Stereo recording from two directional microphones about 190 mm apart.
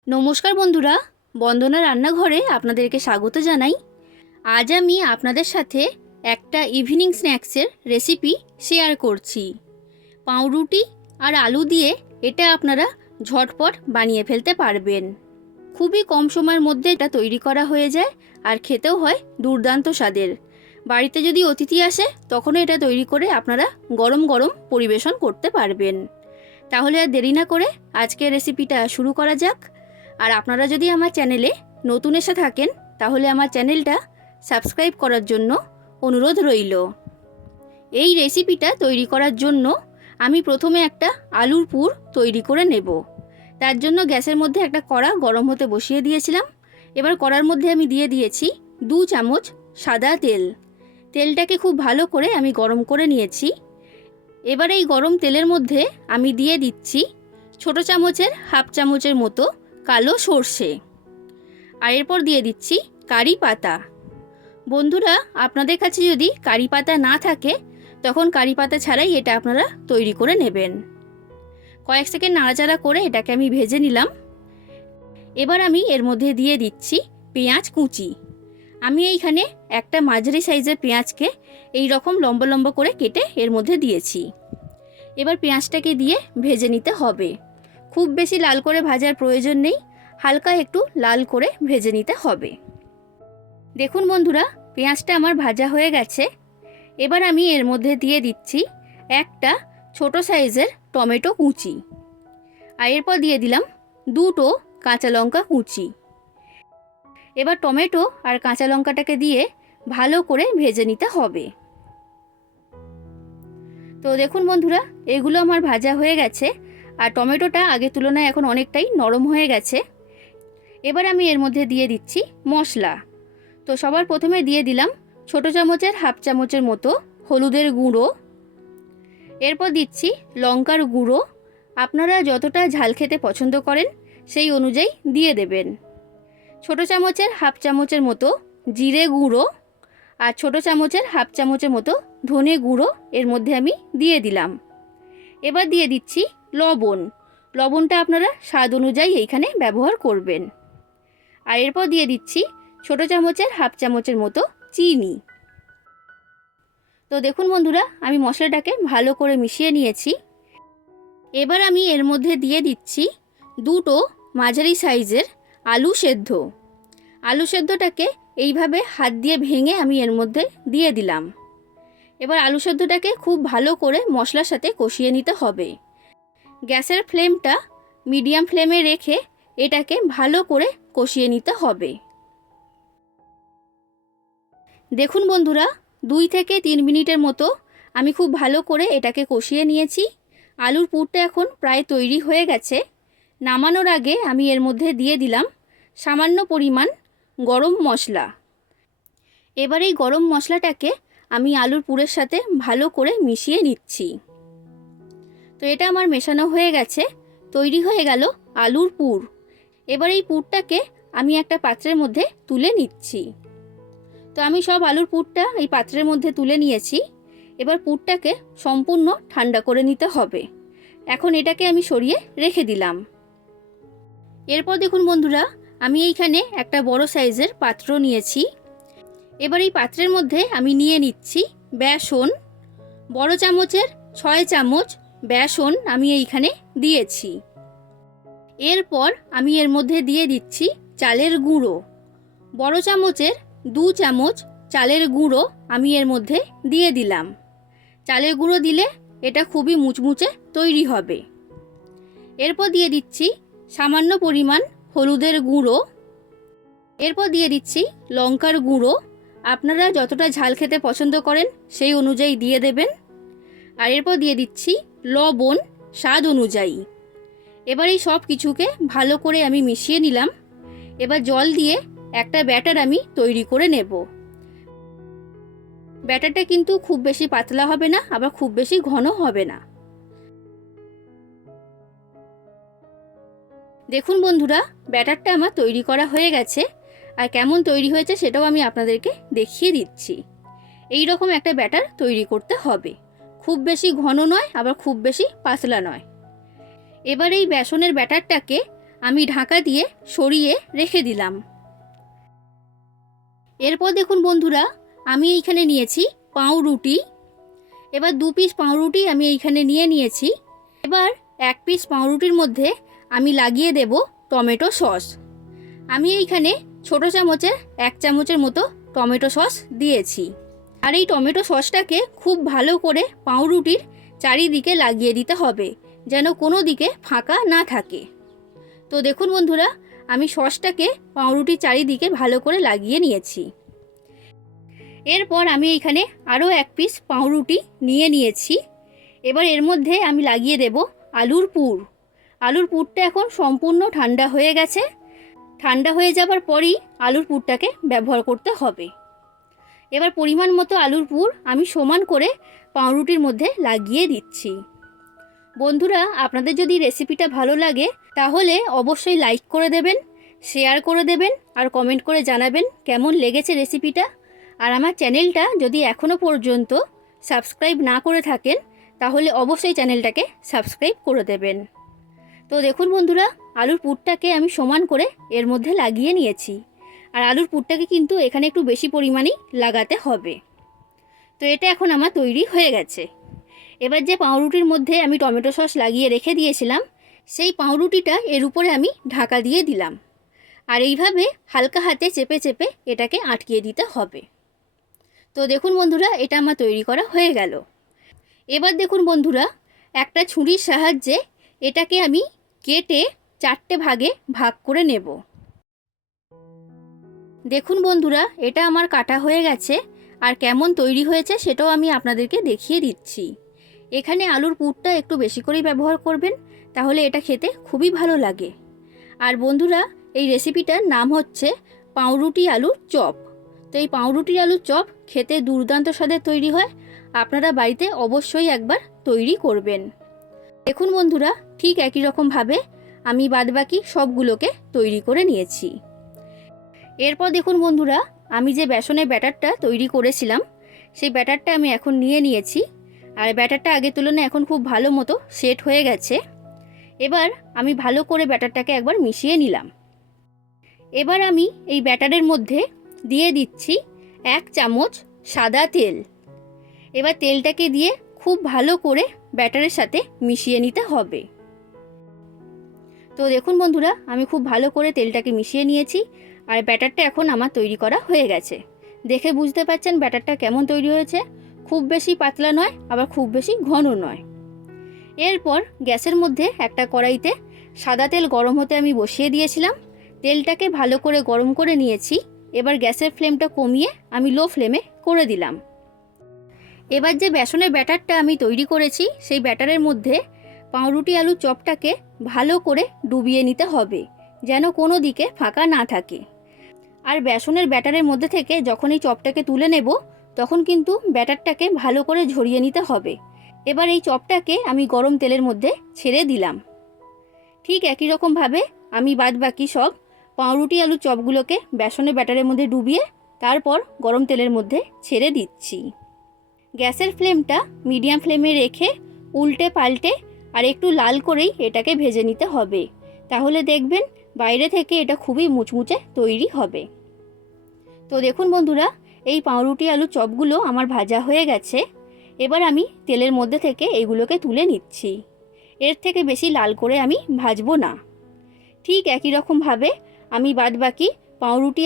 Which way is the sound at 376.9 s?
40° left (ahead or behind).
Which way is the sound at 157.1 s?
35° left (ahead or behind).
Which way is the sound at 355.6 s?
40° left (ahead or behind).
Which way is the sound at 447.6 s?
35° left (ahead or behind).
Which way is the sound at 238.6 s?
45° left (ahead or behind).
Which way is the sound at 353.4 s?
40° left (ahead or behind).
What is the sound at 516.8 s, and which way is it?
A woman's voice, 40° left (ahead or behind).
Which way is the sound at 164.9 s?
45° left (ahead or behind).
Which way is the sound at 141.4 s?
40° left (ahead or behind).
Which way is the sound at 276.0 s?
45° left (ahead or behind).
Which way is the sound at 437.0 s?
40° left (ahead or behind).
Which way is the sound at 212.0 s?
40° left (ahead or behind).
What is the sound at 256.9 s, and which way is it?
Speech, 45° left (ahead or behind).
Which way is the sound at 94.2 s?
45° left (ahead or behind).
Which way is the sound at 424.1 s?
40° left (ahead or behind).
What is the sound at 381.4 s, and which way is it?
A woman's voice, 40° left (ahead or behind).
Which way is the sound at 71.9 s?
45° left (ahead or behind).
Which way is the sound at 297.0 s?
45° left (ahead or behind).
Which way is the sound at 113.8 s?
40° left (ahead or behind).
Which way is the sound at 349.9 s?
35° left (ahead or behind).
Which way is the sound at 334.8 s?
40° left (ahead or behind).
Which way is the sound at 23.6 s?
45° left (ahead or behind).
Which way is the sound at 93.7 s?
45° left (ahead or behind).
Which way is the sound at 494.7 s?
40° left (ahead or behind).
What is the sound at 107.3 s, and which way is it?
Speech, 45° left (ahead or behind).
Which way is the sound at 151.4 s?
40° left (ahead or behind).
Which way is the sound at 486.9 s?
45° left (ahead or behind).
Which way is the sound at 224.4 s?
50° left (ahead or behind).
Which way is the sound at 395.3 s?
40° left (ahead or behind).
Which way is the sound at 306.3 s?
45° left (ahead or behind).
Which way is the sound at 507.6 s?
40° left (ahead or behind).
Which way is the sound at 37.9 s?
50° left (ahead or behind).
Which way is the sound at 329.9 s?
40° left (ahead or behind).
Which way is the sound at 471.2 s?
35° left (ahead or behind).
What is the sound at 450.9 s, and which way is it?
Speech, 40° left (ahead or behind).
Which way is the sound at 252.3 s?
45° left (ahead or behind).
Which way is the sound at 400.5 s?
40° left (ahead or behind).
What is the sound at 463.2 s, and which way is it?
Speech, 35° left (ahead or behind).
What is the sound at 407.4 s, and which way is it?
A woman's voice, 40° left (ahead or behind).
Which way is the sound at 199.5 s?
45° left (ahead or behind).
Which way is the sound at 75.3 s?
45° left (ahead or behind).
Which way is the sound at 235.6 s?
45° left (ahead or behind).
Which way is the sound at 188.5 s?
40° left (ahead or behind).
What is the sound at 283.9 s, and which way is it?
A woman's voice, 40° left (ahead or behind).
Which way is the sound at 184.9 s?
40° left (ahead or behind).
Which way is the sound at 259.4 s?
40° left (ahead or behind).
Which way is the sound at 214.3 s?
35° left (ahead or behind).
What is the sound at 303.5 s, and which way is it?
A woman's voice, 45° left (ahead or behind).